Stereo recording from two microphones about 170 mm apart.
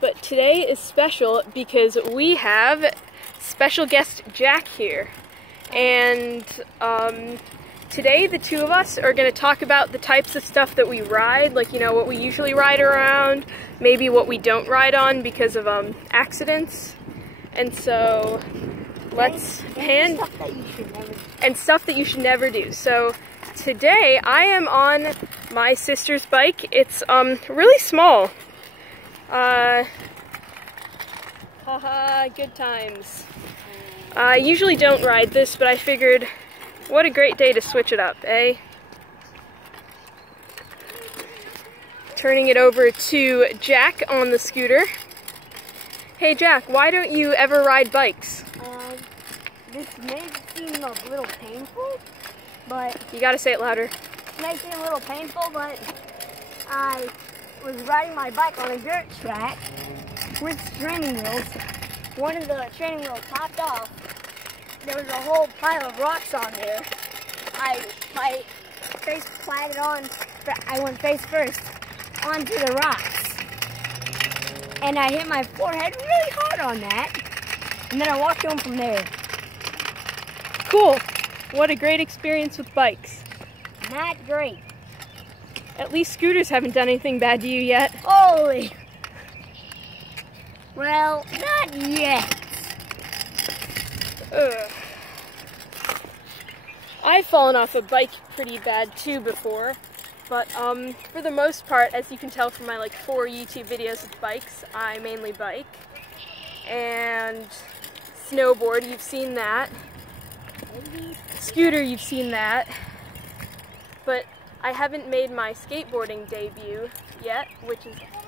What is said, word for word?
But today is special because we have special guest Jack here. And um, today the two of us are going to talk about the types of stuff that we ride, like, you know, what we usually ride around, maybe what we don't ride on because of um, accidents. And so let's pan, and stuff that you should never do. and stuff that you should never do. So today I am on my sister's bike. It's um really small. Uh, haha, good times. I usually don't ride this, but I figured what a great day to switch it up, eh? Turning it over to Jack on the scooter. Hey Jack, why don't you ever ride bikes? Um, this may seem a little painful, but... You gotta say it louder. It may seem a little painful, but I was riding my bike on a dirt track with training wheels. One of the training wheels popped off. There was a whole pile of rocks on there. I, my face planted on, I went face first onto the rocks. And I hit my forehead really hard on that. And then I walked home from there. Cool. What a great experience with bikes. Not great. At least scooters haven't done anything bad to you yet. Holy. Well, not yet. Ugh. I've fallen off a bike pretty bad too before, but um, for the most part, as you can tell from my like four YouTube videos with bikes, I mainly bike and snowboard. You've seen that. Scooter, you've seen that. But I haven't made my skateboarding debut yet, which is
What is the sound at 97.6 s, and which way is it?
Speech, 40° left (ahead or behind).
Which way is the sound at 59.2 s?
5° right (ahead or behind).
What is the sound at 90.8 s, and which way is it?
Speech, 5° right (ahead or behind).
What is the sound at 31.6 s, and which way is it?
Speech, 55° left (ahead or behind).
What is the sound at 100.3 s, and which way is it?
Speech, 20° left (ahead or behind).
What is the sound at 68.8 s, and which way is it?
Speech, 15° left (ahead or behind).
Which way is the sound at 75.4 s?
10° left (ahead or behind).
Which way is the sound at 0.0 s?
40° left (ahead or behind).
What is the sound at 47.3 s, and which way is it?
Speech, 5° left (ahead or behind).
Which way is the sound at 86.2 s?
10° right (ahead or behind).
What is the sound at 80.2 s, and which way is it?
Vehicle, centre (ahead or behind).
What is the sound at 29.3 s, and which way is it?
Speech, 10° left (ahead or behind).